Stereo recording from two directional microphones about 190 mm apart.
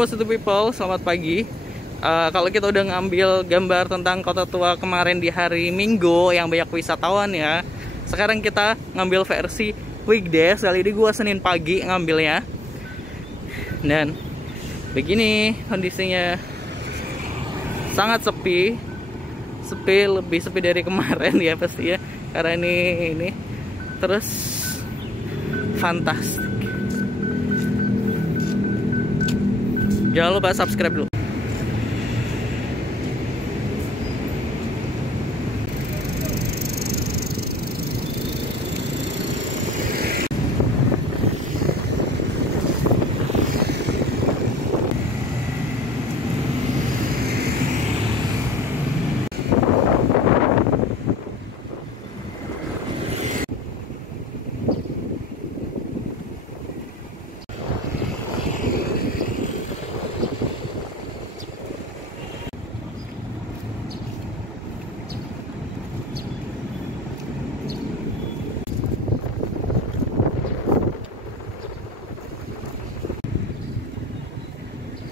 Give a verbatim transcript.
Satu people, selamat pagi. Uh, kalau kita udah ngambil gambar tentang Kota Tua kemarin di hari Minggu yang banyak wisatawan ya, sekarang kita ngambil versi weekdays. Kali ini gue Senin pagi ngambilnya, dan begini kondisinya, sangat sepi, sepi lebih sepi dari kemarin ya pasti ya, karena ini ini terus fantastis. Jangan lupa subscribe dulu.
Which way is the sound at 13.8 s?
Centre (ahead or behind).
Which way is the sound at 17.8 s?
10° right (ahead or behind).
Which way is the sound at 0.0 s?
5° right (ahead or behind).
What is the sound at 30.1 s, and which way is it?
Speech, centre (ahead or behind).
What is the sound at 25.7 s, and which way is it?
Speech, 5° right (ahead or behind).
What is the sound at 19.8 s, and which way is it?
Speech, 5° right (ahead or behind).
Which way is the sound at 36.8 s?
55° right (ahead or behind).